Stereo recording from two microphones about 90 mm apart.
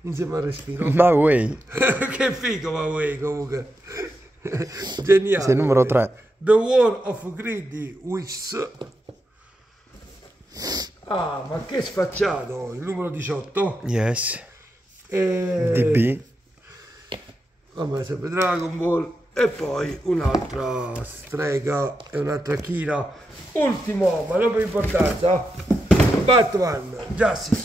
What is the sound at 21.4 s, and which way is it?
Speech, 30° right (ahead or behind).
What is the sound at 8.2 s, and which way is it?
A man's voice, 40° right (ahead or behind).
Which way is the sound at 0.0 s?
30° right (ahead or behind).